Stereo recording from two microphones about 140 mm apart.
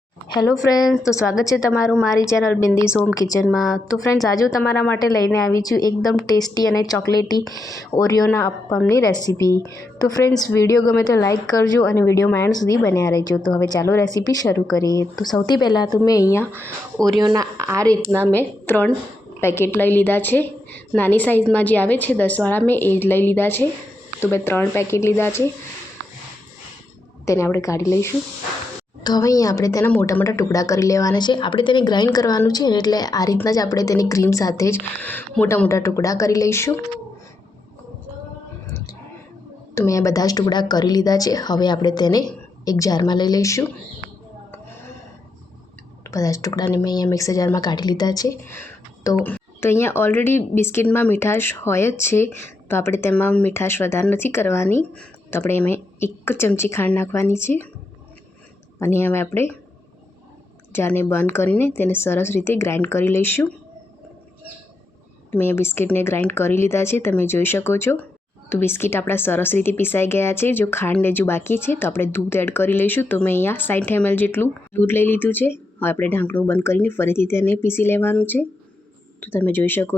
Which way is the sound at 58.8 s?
15° left (ahead or behind).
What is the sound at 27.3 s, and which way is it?
Speech, 20° left (ahead or behind).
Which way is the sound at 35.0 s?
15° left (ahead or behind).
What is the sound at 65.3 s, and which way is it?
Speech, 15° left (ahead or behind).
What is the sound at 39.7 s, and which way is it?
Speech, 20° left (ahead or behind).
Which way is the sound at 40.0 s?
25° left (ahead or behind).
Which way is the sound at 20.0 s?
15° left (ahead or behind).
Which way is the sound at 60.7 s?
15° left (ahead or behind).